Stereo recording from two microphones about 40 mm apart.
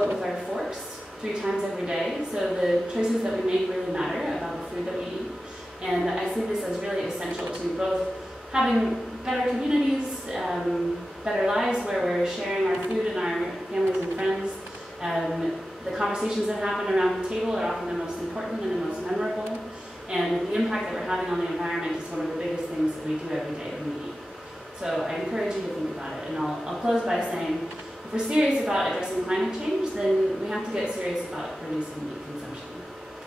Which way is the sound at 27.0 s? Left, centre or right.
Centre.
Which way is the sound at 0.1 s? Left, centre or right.
Centre.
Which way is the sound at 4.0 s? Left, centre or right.
Centre.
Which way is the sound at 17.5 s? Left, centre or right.
Centre.